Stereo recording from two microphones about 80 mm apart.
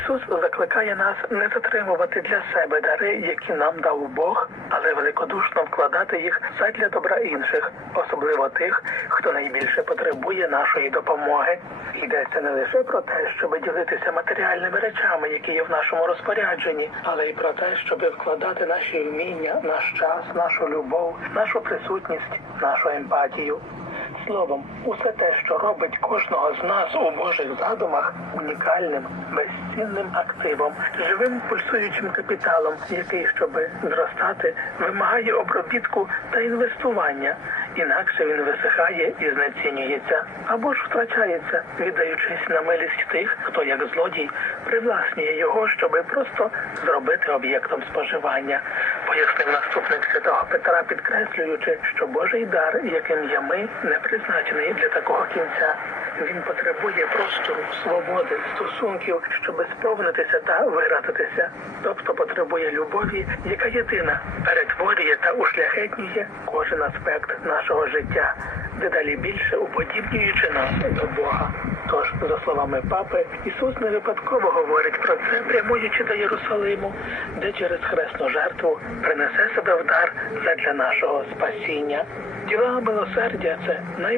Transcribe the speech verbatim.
Ісус закликає нас не затримувати для себе дари, які нам дав Бог, але великодушно вкладати їх задля добра інших, особливо тих, хто найбільше потребує нашої допомоги. Йдеться не лише про те, щоб ділитися матеріальними речами, які є в нашому розпорядженні, але й про те, щоб вкладати наші вміння, наш час, нашу любов, нашу присутність, нашу емпатію. Словом, усе те, що робить кожного з нас у Божих задумах унікальним, безцінним активом, живим пульсуючим капіталом, який, щоб зростати, вимагає обробітку та інвестування, інакше він висихає і знецінюється, або ж втрачається, віддаючись на милість тих, хто, як злодій, привласнює його, щоби просто зробити об'єктом споживання, пояснив наступник святого Петра, підкреслюючи, що Божий дар, яким є ми, не призначений для такого кінця. Він потребує простору, свободи, стосунків, щоб сповнитися та виразитися. Тобто потребує любові, яка єдина, перетворює та ушляхетнює кожен аспект нашого життя, дедалі більше уподібнюючи нас до Бога. Тож, за словами Папи, Ісус не випадково говорить про це, прямуючи до Єрусалиму, де через хресну жертву принесе себе в дар задля нашого спасіння. Діла милосердя – це най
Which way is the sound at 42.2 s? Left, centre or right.
Right.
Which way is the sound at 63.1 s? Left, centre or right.
Right.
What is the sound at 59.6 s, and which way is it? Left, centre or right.
Speech, right.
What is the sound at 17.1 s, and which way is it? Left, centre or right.
Speech, left.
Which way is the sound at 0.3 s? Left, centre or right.
Centre.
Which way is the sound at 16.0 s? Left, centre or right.
Centre.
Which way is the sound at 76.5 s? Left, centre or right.
Centre.